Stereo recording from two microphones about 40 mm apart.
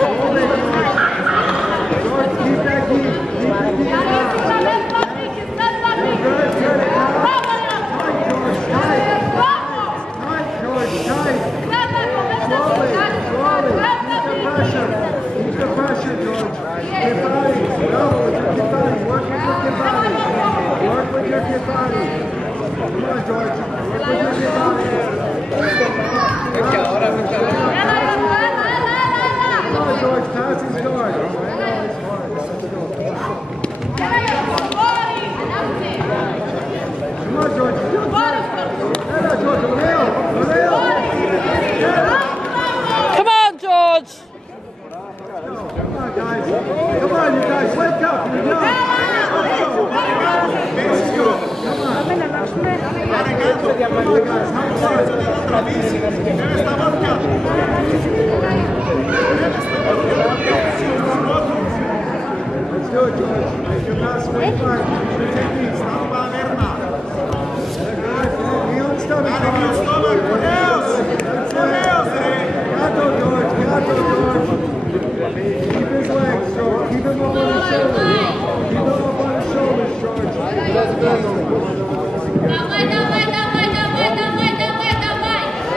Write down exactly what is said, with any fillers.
Давай, давай, давай, давай, давай, давай, давай.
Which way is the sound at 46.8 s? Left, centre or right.
Left.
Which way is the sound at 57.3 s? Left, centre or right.
Centre.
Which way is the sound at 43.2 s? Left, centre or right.
Centre.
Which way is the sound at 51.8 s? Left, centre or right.
Centre.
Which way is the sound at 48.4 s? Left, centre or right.
Left.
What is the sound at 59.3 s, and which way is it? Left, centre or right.
Chatter, centre.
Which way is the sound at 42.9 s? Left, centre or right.
Centre.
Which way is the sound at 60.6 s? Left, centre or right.
Centre.